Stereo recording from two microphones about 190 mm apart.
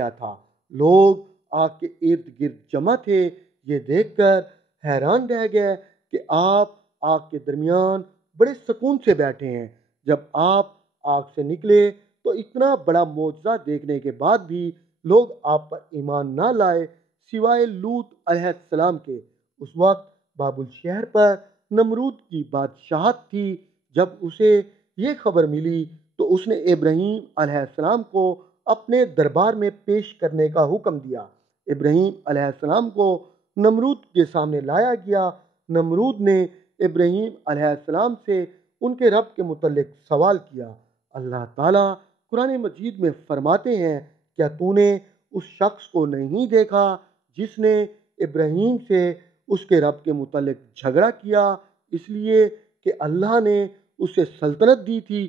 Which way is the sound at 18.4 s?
30° right (ahead or behind).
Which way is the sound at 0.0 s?
25° right (ahead or behind).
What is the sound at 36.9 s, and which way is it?
A man's voice, 25° right (ahead or behind).